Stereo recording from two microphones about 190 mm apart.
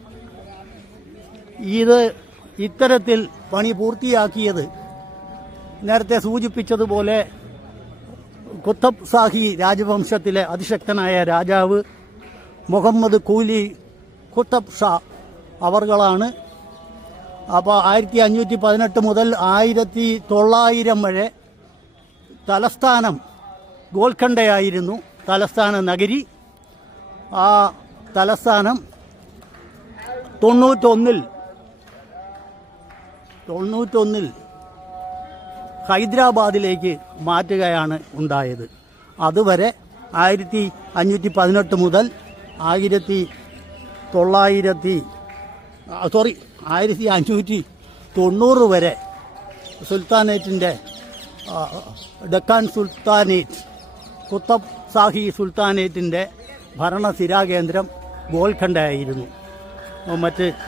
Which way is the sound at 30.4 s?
Centre (ahead or behind).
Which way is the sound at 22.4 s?
20° right (ahead or behind).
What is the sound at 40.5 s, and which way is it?
A man's voice, 10° right (ahead or behind).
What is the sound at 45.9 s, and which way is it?
A man's voice, 25° right (ahead or behind).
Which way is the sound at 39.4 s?
20° right (ahead or behind).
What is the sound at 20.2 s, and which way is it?
A man's voice, 25° right (ahead or behind).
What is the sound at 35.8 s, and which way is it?
A man's voice, 10° right (ahead or behind).